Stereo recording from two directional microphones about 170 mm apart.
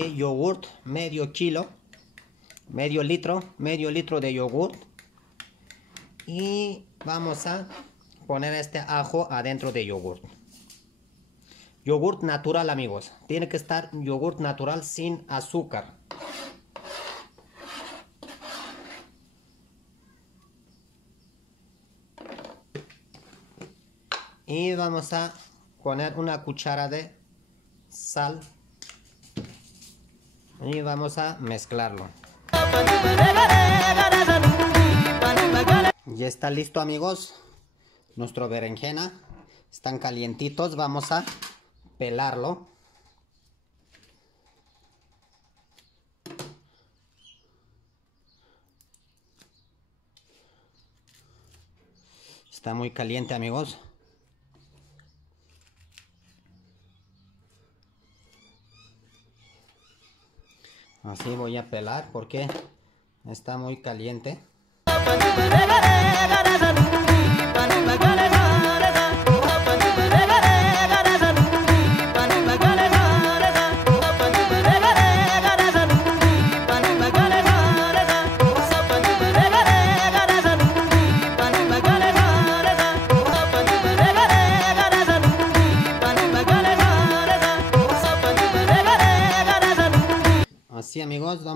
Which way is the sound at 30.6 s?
45° left (ahead or behind).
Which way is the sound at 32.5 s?
Centre (ahead or behind).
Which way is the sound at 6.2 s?
55° left (ahead or behind).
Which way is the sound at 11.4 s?
45° left (ahead or behind).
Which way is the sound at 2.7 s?
45° left (ahead or behind).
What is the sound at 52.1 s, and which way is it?
Speech, 35° left (ahead or behind).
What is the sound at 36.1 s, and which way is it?
Speech, 15° left (ahead or behind).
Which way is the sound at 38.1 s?
35° left (ahead or behind).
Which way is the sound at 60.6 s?
35° left (ahead or behind).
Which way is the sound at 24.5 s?
50° left (ahead or behind).